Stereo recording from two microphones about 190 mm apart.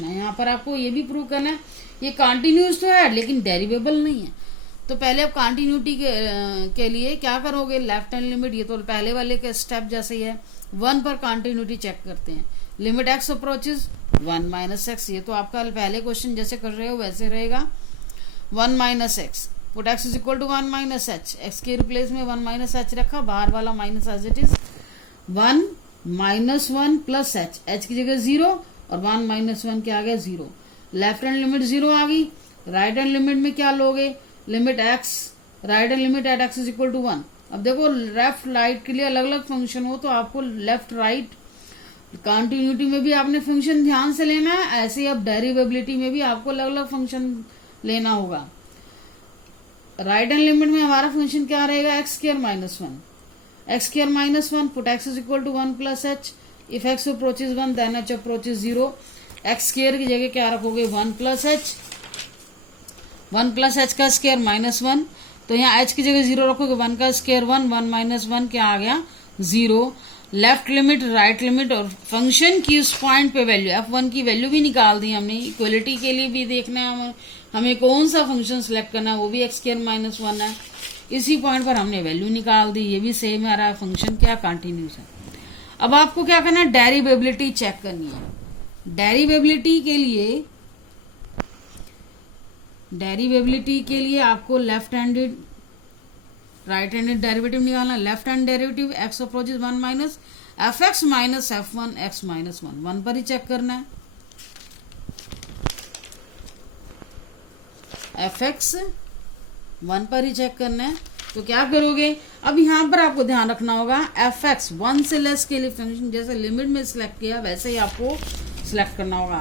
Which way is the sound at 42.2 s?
50° left (ahead or behind).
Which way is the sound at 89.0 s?
80° left.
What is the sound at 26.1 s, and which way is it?
Speech, 50° left (ahead or behind).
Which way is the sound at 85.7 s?
65° left (ahead or behind).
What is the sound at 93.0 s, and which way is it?
Speech, 80° left.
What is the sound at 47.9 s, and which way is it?
A woman's voice, 50° left (ahead or behind).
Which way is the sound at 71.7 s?
60° left (ahead or behind).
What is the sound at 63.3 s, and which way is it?
Speech, 60° left (ahead or behind).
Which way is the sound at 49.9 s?
45° left (ahead or behind).